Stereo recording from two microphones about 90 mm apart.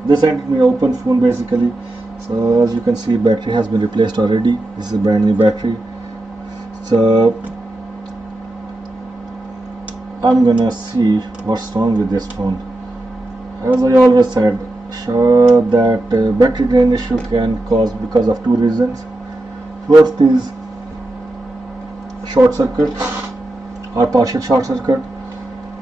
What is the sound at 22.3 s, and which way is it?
Speech, 45° right (ahead or behind).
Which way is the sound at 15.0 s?
40° right (ahead or behind).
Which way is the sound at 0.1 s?
50° right (ahead or behind).